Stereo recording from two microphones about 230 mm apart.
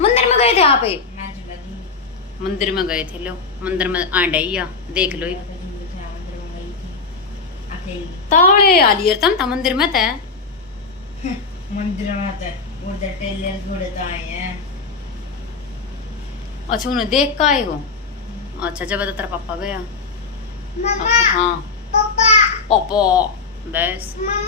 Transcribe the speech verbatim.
मंदिर में गए थे आप? मंदिर में गए थे। लो मंदिर में आंडा देख लो तावड़े आलियर तम ता मंदिर में थे। मंदिर में थे उधर टेलर घोड़े तो आए हैं। अच्छा उन्हें देख का आए हो? अच्छा जब तेरा पापा गया। हाँ पापा पापा बस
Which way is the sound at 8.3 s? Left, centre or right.
Left.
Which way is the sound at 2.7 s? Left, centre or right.
Centre.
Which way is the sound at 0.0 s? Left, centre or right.
Left.